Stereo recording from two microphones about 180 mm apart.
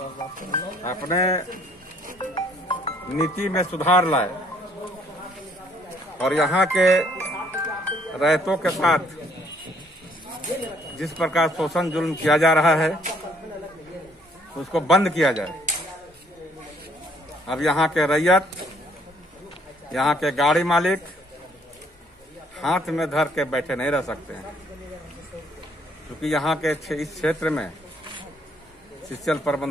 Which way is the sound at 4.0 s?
10° left (ahead or behind).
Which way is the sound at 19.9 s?
Centre (ahead or behind).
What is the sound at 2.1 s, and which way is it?
Music, 25° left (ahead or behind).